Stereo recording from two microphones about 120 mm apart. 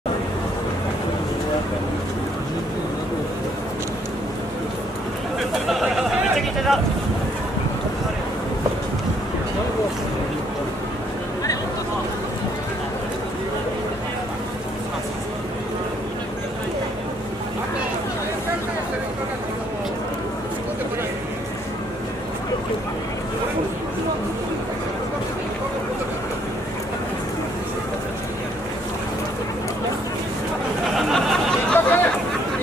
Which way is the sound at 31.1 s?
5° left (ahead or behind).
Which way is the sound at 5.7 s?
Centre (ahead or behind).